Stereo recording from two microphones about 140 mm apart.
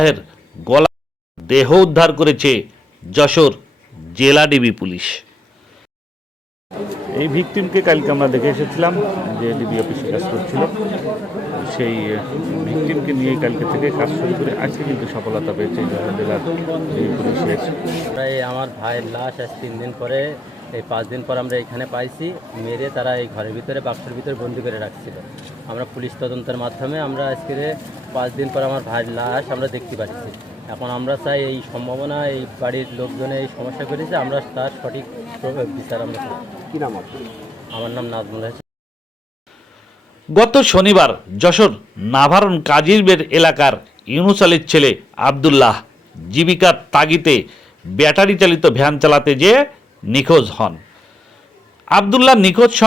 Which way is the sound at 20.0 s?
25° right (ahead or behind).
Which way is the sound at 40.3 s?
Centre (ahead or behind).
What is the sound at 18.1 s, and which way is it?
Speech, 30° right (ahead or behind).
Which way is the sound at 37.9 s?
30° right (ahead or behind).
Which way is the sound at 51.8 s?
5° left (ahead or behind).